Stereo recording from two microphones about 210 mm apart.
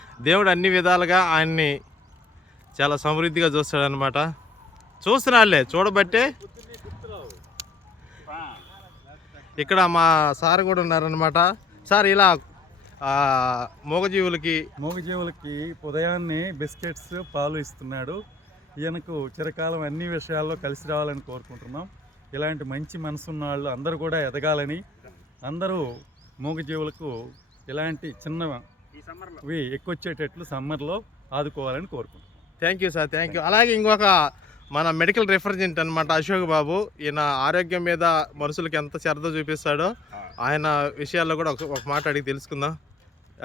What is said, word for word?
దేవుడు అన్ని విధాలుగా ఆయన్ని చాలా సమృద్ధిగా చూస్తాడనమాట. చూస్తున్నాడులే, చూడబట్టే ఇక్కడ మా సార్ కూడా ఉన్నారనమాట. సార్, ఇలా మూగజీవులకి మూగజీవులకి ఉదయాన్నే బిస్కెట్స్ పాలు ఇస్తున్నాడు. ఈయనకు చిరకాలం అన్ని విషయాల్లో కలిసి రావాలని కోరుకుంటున్నాం. ఇలాంటి మంచి మనసున్న వాళ్ళు అందరూ కూడా ఎదగాలని, అందరూ మూగజీవులకు ఇలాంటి చిన్నవి ఎక్కువచ్చేటట్లు సమ్మర్లో ఆదుకోవాలని కోరుకుంటున్నాం. Thank you sir, thank you. అలాగే ఇంకొక మన మెడికల్ రిప్రజెంటేటివ్ అనమాట అశోక్ బాబు. ఈయన ఆరోగ్యం మీద మనుషులకి ఎంత శ్రద్ధ చూపిస్తాడో ఆయన విషయాల్లో కూడా ఒక మాట అడిగి తెలుసుకుందాం.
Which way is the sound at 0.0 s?
5° right (ahead or behind).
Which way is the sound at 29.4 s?
10° right (ahead or behind).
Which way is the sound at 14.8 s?
20° right (ahead or behind).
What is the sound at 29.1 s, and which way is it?
Speech, 15° left (ahead or behind).